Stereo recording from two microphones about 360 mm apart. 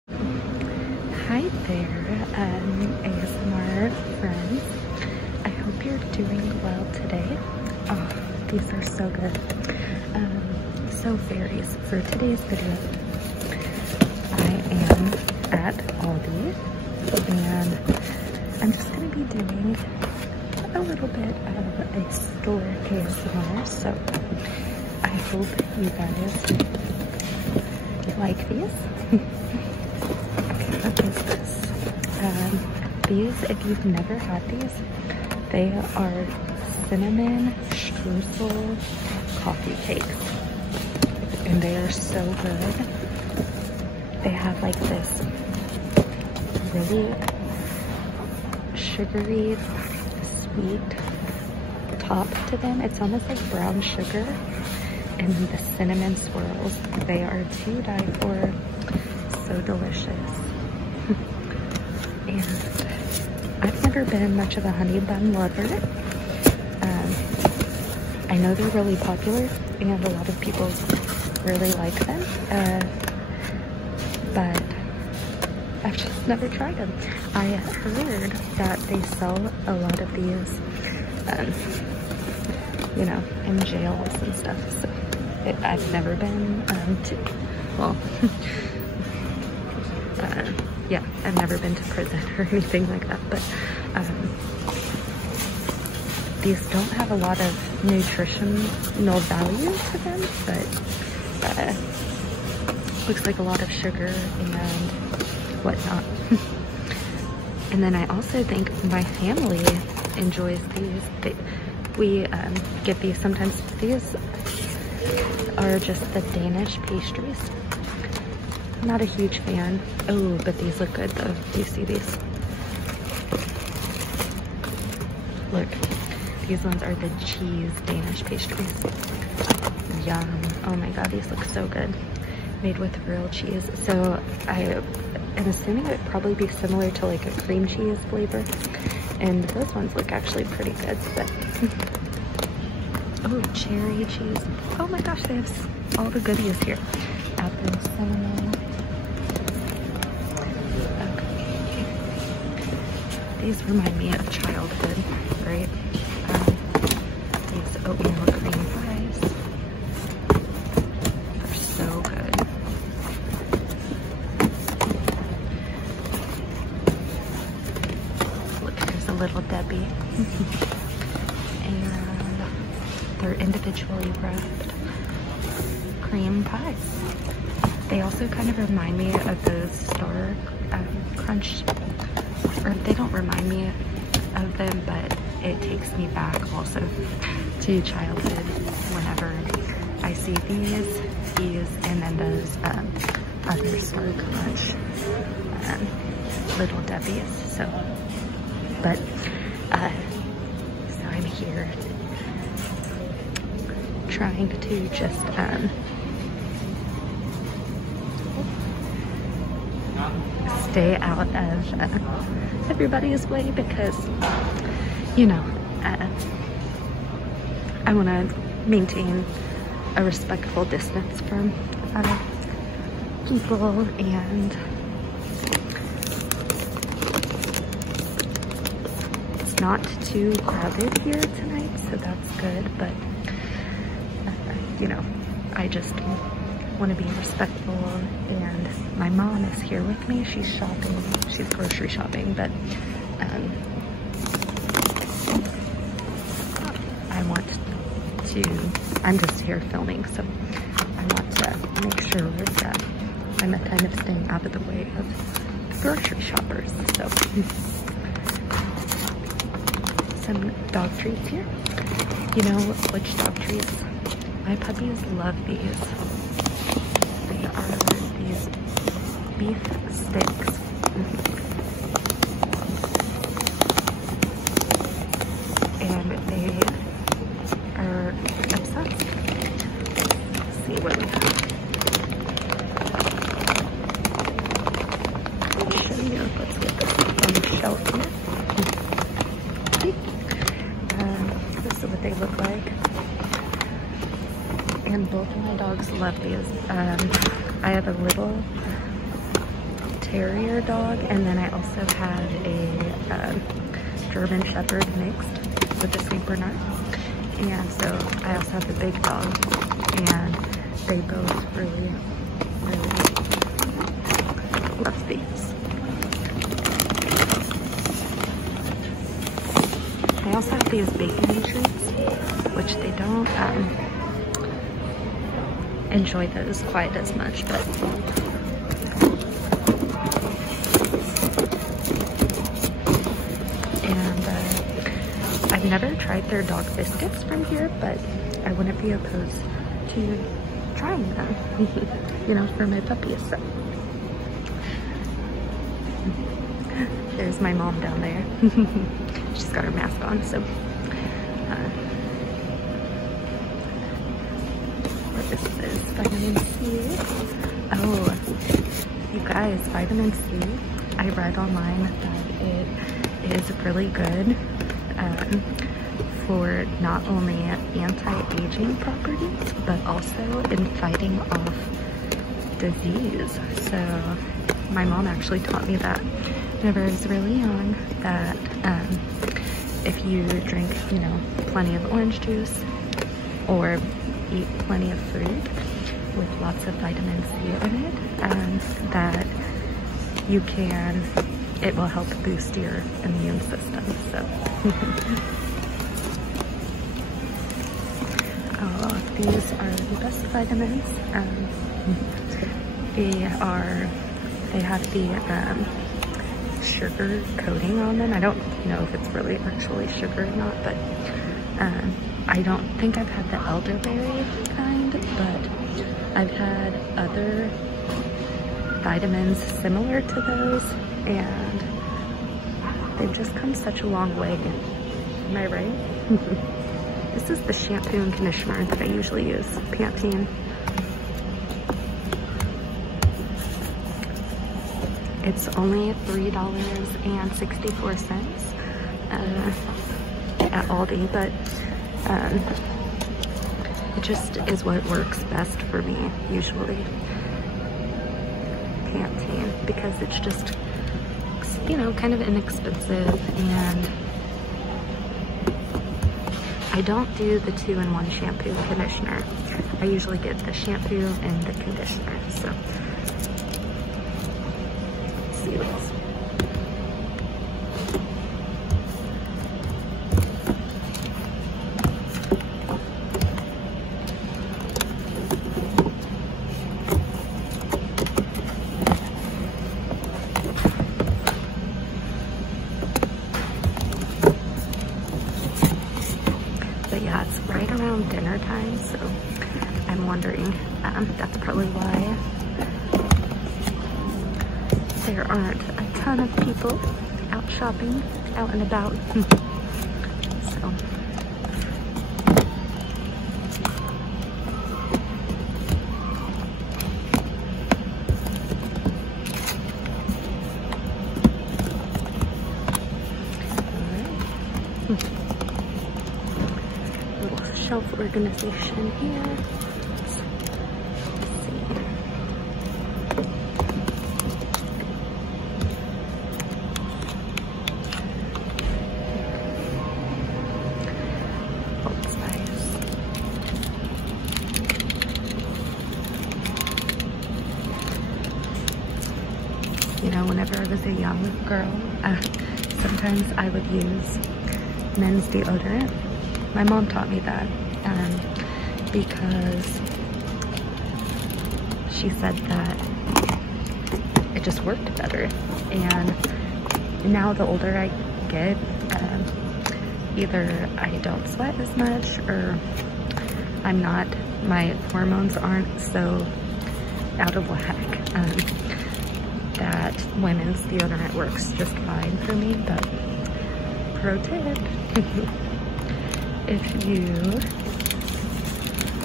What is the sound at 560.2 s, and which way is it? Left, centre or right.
Speech, centre.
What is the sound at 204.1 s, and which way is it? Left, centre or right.
Speech, centre.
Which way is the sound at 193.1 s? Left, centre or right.
Centre.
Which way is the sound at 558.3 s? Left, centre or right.
Centre.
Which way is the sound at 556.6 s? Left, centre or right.
Centre.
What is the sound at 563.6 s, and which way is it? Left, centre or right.
A woman's voice, centre.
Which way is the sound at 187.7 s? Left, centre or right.
Centre.